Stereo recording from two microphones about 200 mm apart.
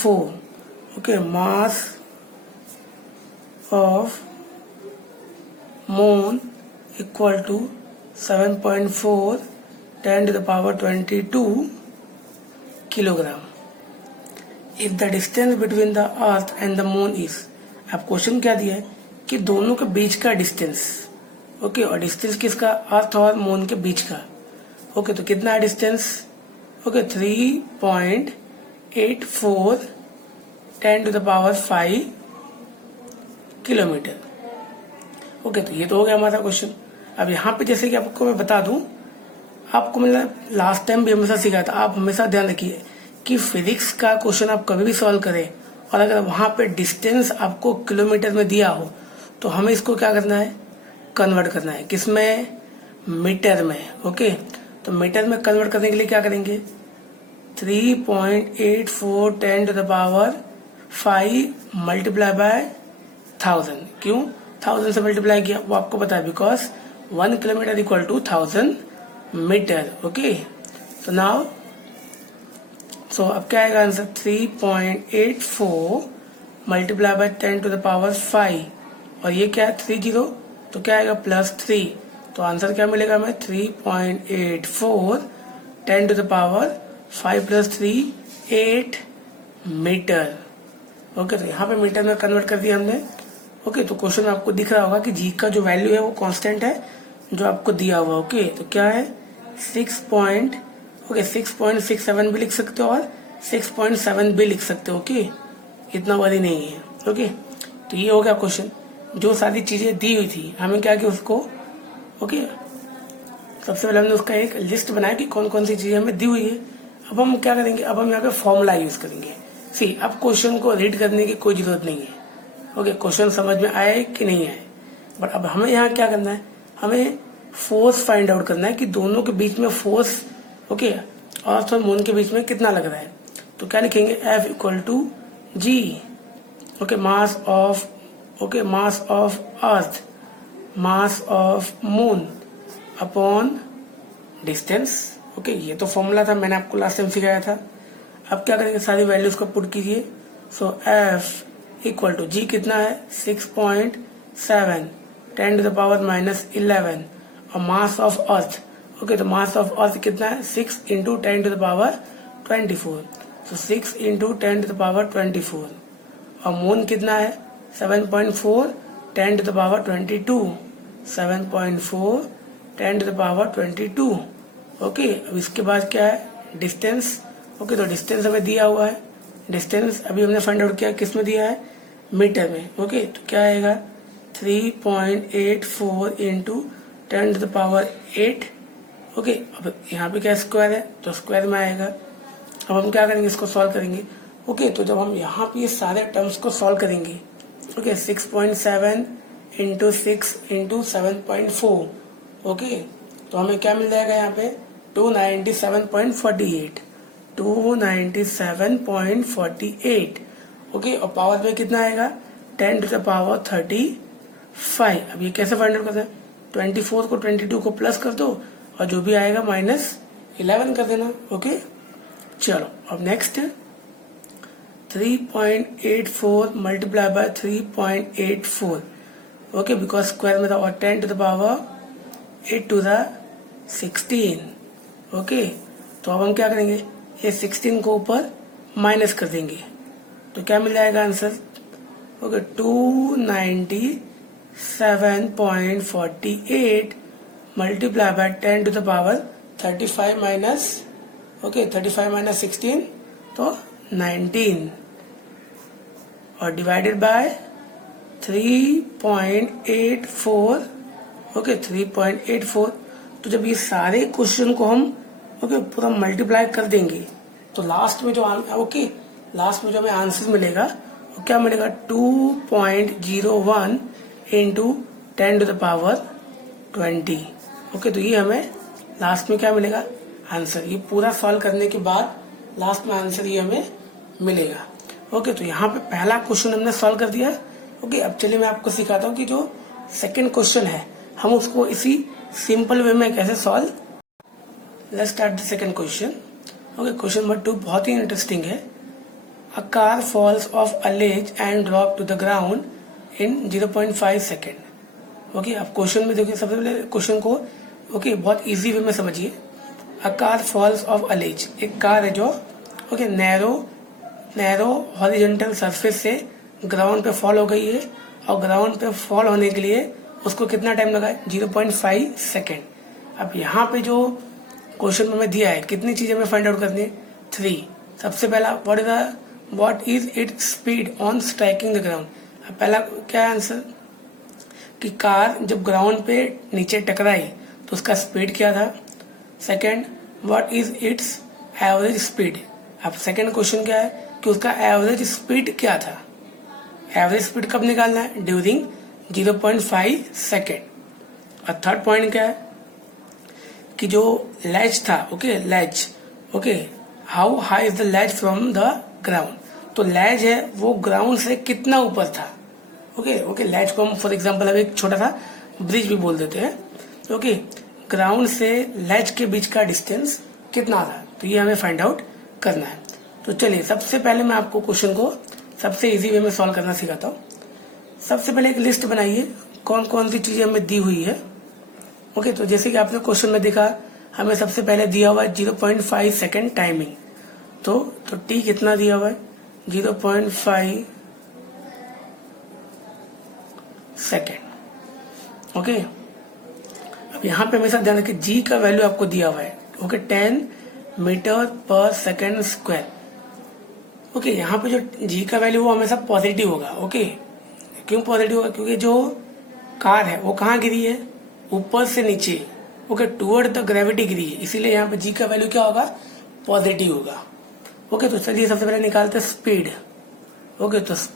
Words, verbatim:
four. Okay, mass of moon equal to seven point four ten to the power twenty-two kilogram. If the distance between the earth and the moon is, अब question क्या दिया है कि दोनों के बीच का distance, okay, और distance किसका, अर्थ और मून के बीच का, ओके, तो कितना है distance, okay, three point eight four ten to the power five kilometre. Okay, तो ये तो हो गया हमारा क्वेश्चन. अब यहाँ पे जैसे कि आपको मैं बता दूं, आपको मैंने लास्ट टाइम भी हमेशा सिखाया था, आप हमेशा ध्यान रखिए कि फिजिक्स का क्वेश्चन आप कभी भी सॉल्व करें और अगर वहां पे डिस्टेंस आपको किलोमीटर में दिया हो तो हमें इसको क्या करना है, कन्वर्ट करना है. किसमें, मीटर में. ओके, तो मीटर में कन्वर्ट करने के लिए क्या करेंगे, three point eight four ten to the power five multiply by thousand. क्यों थाउजेंड से मल्टीप्लाई किया वो आपको पता है, because one kilometre equal two thousand metre. Okay, तो नाउ सो अब क्या आएगा answer, three point eight four multiply by ten to the power five, और ये क्या है थ्री जीरो, तो क्या आएगा प्लस थ्री. तो आंसर क्या मिलेगा हमें, three point eight four ten to the power five plus three eight metre. Okay, तो यहाँ पे मीटर में कन्वर्ट कर दिया हमने. ओके, तो क्वेश्चन आपको दिख रहा होगा कि जी का जो वैल्यू है वो कांस्टेंट है जो आपको दिया हुआ. ओके, तो क्या है six point okay six point six seven भी लिख सकते हो और सिक्स पॉइंट सेवन भी लिख सकते हो. ओके, इतना वाली नहीं है. ओके, तो ये हो गया क्वेश्चन. जो सारी चीजें दी हुई थी हमें क्या किया उसको, ओके, सबसे पहले हमने उसका एक लिस्ट बनाया कि कौन कौन सी चीजें हमें दी हुई है. अब हम क्या करेंगे, अब हम यहाँ पे फॉर्मूला यूज करेंगे. सी, अब क्वेश्चन को रीड करने की कोई जरूरत नहीं है. ओके, क्वेश्चन समझ में आए कि नहीं आए, बट अब हमें यहाँ क्या करना है, हमें फोर्स फाइंड आउट करना है कि दोनों के बीच में फोर्स, ओके, अर्थ और मून के बीच में कितना लग रहा है. तो क्या लिखेंगे, F equal to ji. Okay, mass of okay mass of earth mass of moon upon distance. Okay, ये तो फॉर्मूला था, मैंने आपको लास्ट टाइम सिखाया था. अब क्या करेंगे, सारी वैल्यूज को पुट कीजिए. सो F इक्वल टू जी कितना है, six point seven ten to the power minus eleven, और मास ऑफ अर्थ, ओके, तो मास ऑफ अर्थ कितना है, six into ten to the power twenty four. तो six into ten to the power twenty four, और moon कितना है, seven point four ten to the power twenty two, seven point four ten to the power twenty two. Okay, अब इसके बाद क्या है, distance. Okay, तो डिस्टेंस हमें दिया हुआ है. डिस्टेंस अभी हमने फाइंड आउट किया, किस में दिया है, मीटर में. ओके, तो क्या आएगा, three point eight four into ten to the power eight. Okay, अब यहाँ पे क्या स्क्वायर है, तो स्क्वायर में आएगा. अब हम क्या करेंगे, इसको सॉल्व करेंगे. ओके, तो जब हम यहाँ पे ये सारे टर्म्स को सॉल्व करेंगे, okay, six point seven into six into seven point four, okay, तो हमें क्या मिल जाएगा यहाँ पे, to ninety seven point forty eight, to ninety seven point forty eight. Okay, और पावर में कितना आएगा, ten to the power thirty five. अब ये कैसे फाइंड आउट करते हैं, ट्वेंटी फोर को ट्वेंटी टू को प्लस कर दो और जो भी आएगा माइनस इलेवन कर देना. ओके, चलो अब next three point eight four multiplied by three point eight four. Okay, because square में था ten to the power eight to the sixteen. Okay, तो अब हम क्या करेंगे, ये sixteen को ऊपर माइनस कर देंगे तो क्या मिल जाएगा answer. Okay, two ninety-seven point four eight multiply by ten to the power thirty-five minus, okay, thirty-five minus sixteen तो nineteen और divided by three point eight four. Okay, three point eight four. तो जब ये सारे question को हम okay okay, पूरा multiply कर देंगे तो लास्ट में जो ओके लास्ट में जो हमें आंसर मिलेगा वो क्या मिलेगा, two point zero one into ten to the power twenty. Okay, तो ये हमें लास्ट में क्या मिलेगा आंसर. ये पूरा सॉल्व करने के बाद लास्ट में आंसर ये हमें मिलेगा. ओके, तो यहाँ पे पहला क्वेश्चन हमने सॉल्व कर दिया. ओके, अब चलिए मैं आपको सिखाता हूँ कि जो सेकंड क्वेश्चन है हम उसको इसी सिंपल वे में कैसे solve. Let's start the second question. Okay, question number two बहुत ही इंटरेस्टिंग है. A car false of a Lay's and drop to the ground in zero point five second. Okay, अब question में देखिए, सबसे पहले question को ओके okay, बहुत easy way में समझिए. A car false of a लेज, एक कार है जो okay narrow narrow horizontal surface से ग्राउंड पे फॉल हो गई है और ग्राउंड पे फॉल होने के लिए उसको कितना टाइम लगा है, zero point five सेकेंड. अब यहाँ पे जो क्वेश्चन में हमें दिया है कितनी चीजें हमें फाइंड आउट करनी है, थ्री. सबसे पहला what is the what is it speed on striking the ground. पहला क्या आंसर कि कार जब ग्राउंड पे नीचे टकराई तो उसका स्पीड क्या था. Second, what is it's average speed. अब सेकंड क्वेश्चन क्या है कि उसका एवरेज स्पीड क्या था. एवरेज स्पीड कब निकालना है, during zero point five second. और थर्ड पॉइंट क्या है कि जो लैच था, okay latch, okay how high is the latch from the ground. तो लैच है वो ग्राउंड से कितना ऊपर था. ओके ओके लैच को हम फॉर एग्जांपल अब एक छोटा सा ब्रिज भी बोल देते हैं. ओके, ग्राउंड से लैच के बीच का डिस्टेंस कितना था, तो ये हमें फाइंड आउट करना है. तो चलिए सबसे पहले मैं आपको क्वेश्चन को सबसे इजी वे में सॉल्व करना सिखाता हूँ. सबसे पहले एक लिस्ट बनाइए कौन कौन सी चीजें हमें दी हुई है. ओके, तो जैसे कि आपने क्वेश्चन में देखा हमें सबसे पहले दिया हुआ है zero point five second timing. तो तो टी कितना दिया हुआ है, zero point five second. Okay, अब यहाँ पे हमेशा ध्यान रखिए जी का वैल्यू आपको दिया हुआ है. ओके, टेन मीटर पर सेकेंड स्क्वायर. ओके, यहाँ पे जो जी का वैल्यू वो हमेशा पॉजिटिव होगा. ओके, क्यों पॉजिटिव होगा, क्योंकि जो कार है वो कहाँ गिरी है, ऊपर से नीचे. ओके, टुवर्ड द ग्रेविटी गिरी है, इसीलिए यहाँ पे जी का वैल्यू क्या होगा, पॉजिटिव होगा. ओके, तो चलिए सबसे पहले निकालते हैं स्पीड. ओके, तो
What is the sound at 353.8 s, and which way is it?
Speech, centre (ahead or behind).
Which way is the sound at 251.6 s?
25° left (ahead or behind).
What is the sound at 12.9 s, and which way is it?
A woman's voice, 5° left (ahead or behind).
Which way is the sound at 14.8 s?
Centre (ahead or behind).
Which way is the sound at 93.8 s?
10° left (ahead or behind).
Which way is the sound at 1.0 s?
10° left (ahead or behind).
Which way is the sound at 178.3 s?
10° left (ahead or behind).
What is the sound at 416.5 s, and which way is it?
A man's voice, 20° left (ahead or behind).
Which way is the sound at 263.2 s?
5° left (ahead or behind).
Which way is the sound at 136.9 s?
5° left (ahead or behind).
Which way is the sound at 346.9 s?
Centre (ahead or behind).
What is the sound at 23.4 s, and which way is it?
Speech, 5° left (ahead or behind).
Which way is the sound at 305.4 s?
Centre (ahead or behind).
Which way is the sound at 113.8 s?
10° left (ahead or behind).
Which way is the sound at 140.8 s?
5° left (ahead or behind).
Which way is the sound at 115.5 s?
Centre (ahead or behind).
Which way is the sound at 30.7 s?
5° left (ahead or behind).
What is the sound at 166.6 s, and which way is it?
Speech, 5° left (ahead or behind).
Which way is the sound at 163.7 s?
5° left (ahead or behind).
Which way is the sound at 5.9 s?
5° left (ahead or behind).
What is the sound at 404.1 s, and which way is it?
A woman's voice, centre (ahead or behind).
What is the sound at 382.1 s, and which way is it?
Speech, 15° left (ahead or behind).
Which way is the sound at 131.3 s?
Centre (ahead or behind).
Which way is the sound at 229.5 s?
5° left (ahead or behind).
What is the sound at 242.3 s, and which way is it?
Speech, 5° left (ahead or behind).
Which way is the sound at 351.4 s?
Centre (ahead or behind).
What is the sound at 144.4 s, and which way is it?
Speech, 10° left (ahead or behind).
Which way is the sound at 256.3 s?
5° left (ahead or behind).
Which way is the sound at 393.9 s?
10° left (ahead or behind).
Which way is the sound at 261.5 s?
5° left (ahead or behind).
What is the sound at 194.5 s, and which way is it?
Speech, 15° left (ahead or behind).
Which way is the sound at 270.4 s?
10° left (ahead or behind).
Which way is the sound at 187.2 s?
Centre (ahead or behind).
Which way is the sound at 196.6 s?
15° left (ahead or behind).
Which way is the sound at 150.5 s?
10° left (ahead or behind).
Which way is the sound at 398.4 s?
5° left (ahead or behind).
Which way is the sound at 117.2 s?
10° left (ahead or behind).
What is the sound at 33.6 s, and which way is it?
Speech, 5° left (ahead or behind).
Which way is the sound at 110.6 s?
5° left (ahead or behind).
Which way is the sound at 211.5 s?
15° left (ahead or behind).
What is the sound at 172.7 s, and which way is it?
Speech, 5° left (ahead or behind).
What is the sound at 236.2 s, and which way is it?
Speech, 5° left (ahead or behind).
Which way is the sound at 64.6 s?
Centre (ahead or behind).